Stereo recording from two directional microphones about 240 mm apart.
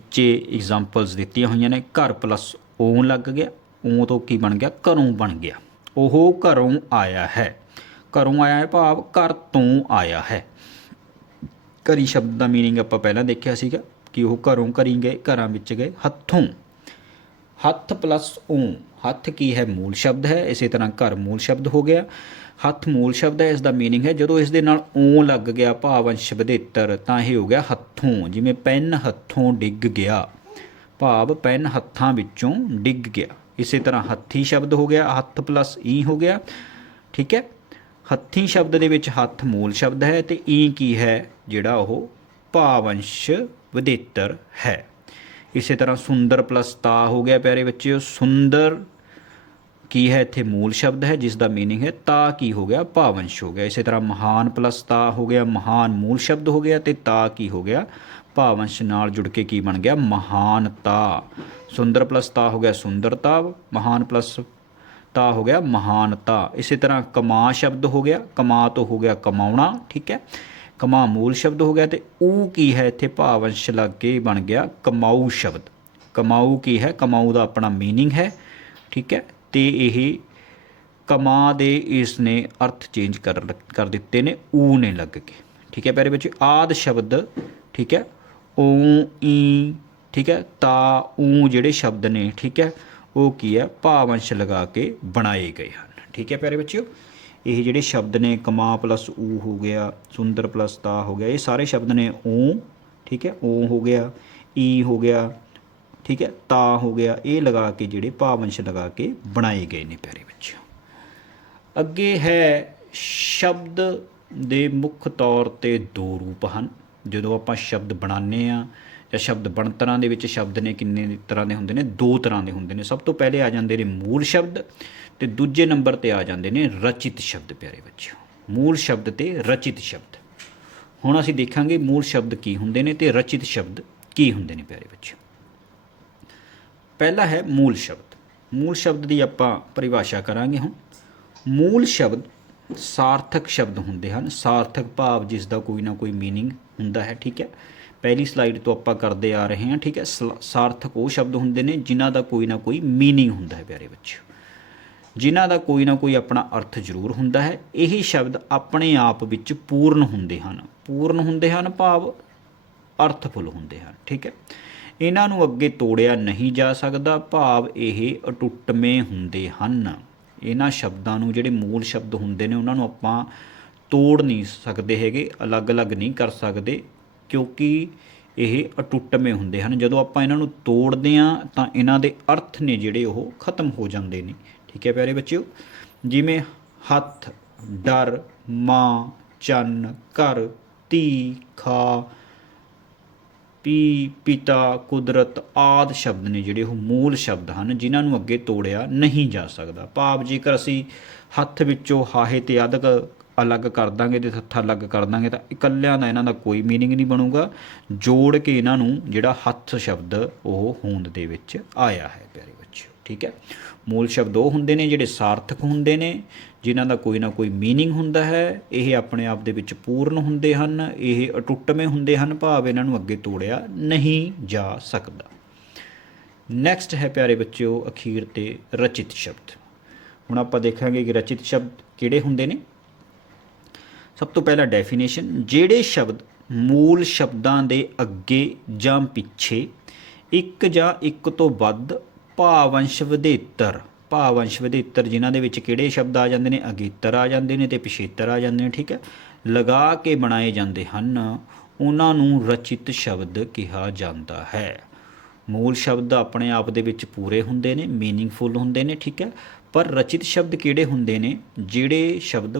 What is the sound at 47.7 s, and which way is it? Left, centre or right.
Speech, right.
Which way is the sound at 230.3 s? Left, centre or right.
Centre.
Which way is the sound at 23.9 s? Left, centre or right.
Right.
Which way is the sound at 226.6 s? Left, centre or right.
Right.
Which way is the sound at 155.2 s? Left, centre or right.
Right.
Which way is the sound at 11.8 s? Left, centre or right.
Right.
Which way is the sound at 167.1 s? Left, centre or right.
Right.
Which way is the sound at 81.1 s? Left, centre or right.
Right.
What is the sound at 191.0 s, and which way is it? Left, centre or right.
Speech, right.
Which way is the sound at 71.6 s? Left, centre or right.
Right.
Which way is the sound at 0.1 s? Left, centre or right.
Right.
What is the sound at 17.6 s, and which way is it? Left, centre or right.
Speech, right.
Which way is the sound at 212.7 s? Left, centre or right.
Right.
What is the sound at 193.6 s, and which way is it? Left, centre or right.
Speech, right.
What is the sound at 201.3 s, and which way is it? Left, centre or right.
A man's voice, right.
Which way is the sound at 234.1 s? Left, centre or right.
Right.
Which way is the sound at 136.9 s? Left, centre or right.
Right.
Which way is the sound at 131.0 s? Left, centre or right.
Right.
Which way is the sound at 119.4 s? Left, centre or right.
Right.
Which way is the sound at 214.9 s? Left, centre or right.
Right.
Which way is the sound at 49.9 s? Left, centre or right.
Right.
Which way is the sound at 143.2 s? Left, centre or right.
Right.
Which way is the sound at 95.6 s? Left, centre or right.
Right.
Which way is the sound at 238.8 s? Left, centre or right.
Right.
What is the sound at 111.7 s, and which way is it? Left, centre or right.
A man's voice, right.